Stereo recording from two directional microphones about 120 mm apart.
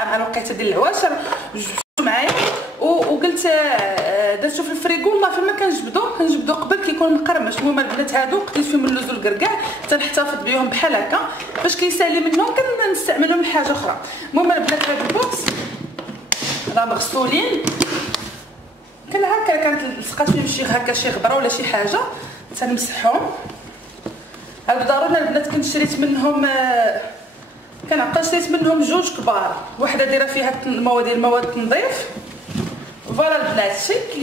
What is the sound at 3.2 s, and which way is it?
A woman's voice, 20° left (ahead or behind).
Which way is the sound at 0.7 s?
10° left (ahead or behind).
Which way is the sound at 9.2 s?
15° left (ahead or behind).